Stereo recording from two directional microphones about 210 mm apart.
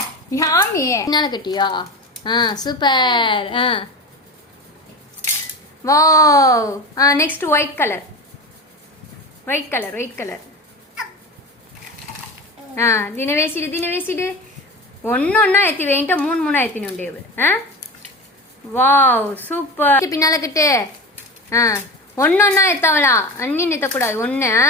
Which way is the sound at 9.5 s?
10° left (ahead or behind).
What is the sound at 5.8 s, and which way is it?
A woman's voice, 15° left (ahead or behind).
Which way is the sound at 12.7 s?
15° left (ahead or behind).